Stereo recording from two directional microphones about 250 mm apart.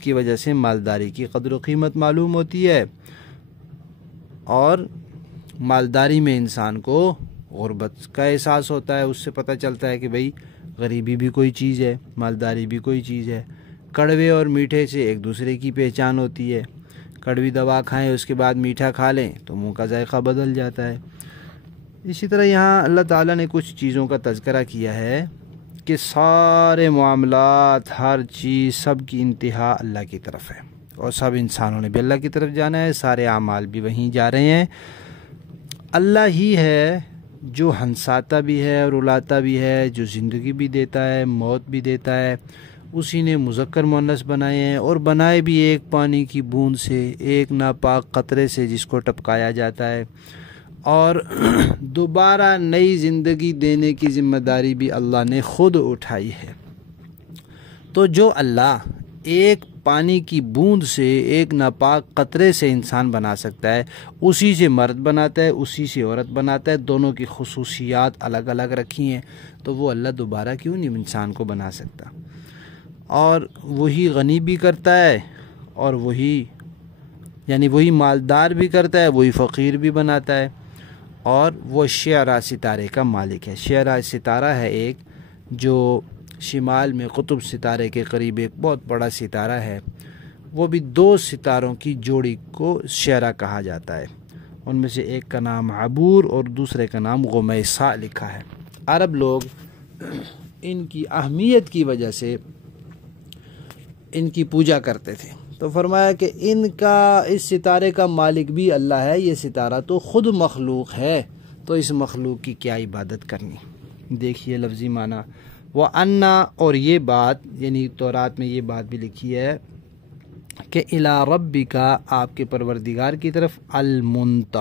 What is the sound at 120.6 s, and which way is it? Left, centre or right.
Speech, left.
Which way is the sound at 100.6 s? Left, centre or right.
Left.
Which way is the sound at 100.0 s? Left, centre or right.
Centre.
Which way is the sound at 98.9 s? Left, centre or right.
Left.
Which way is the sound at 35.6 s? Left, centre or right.
Left.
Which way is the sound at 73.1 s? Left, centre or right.
Left.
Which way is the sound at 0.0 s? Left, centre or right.
Left.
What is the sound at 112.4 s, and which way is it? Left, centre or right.
Speech, left.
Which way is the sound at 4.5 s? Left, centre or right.
Left.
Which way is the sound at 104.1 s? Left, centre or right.
Left.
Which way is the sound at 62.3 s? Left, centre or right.
Left.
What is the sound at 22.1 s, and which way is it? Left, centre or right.
Mantra, left.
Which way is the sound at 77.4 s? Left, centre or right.
Left.